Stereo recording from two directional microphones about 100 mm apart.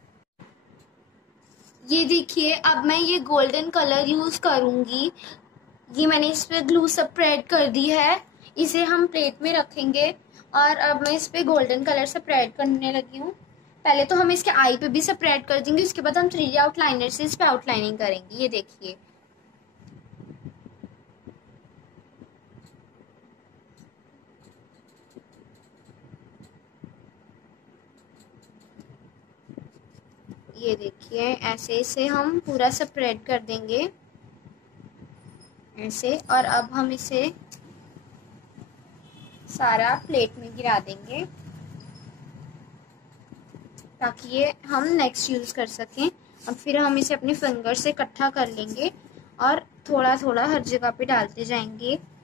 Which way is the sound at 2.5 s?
30° left (ahead or behind).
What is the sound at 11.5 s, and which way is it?
A woman's voice, 35° left (ahead or behind).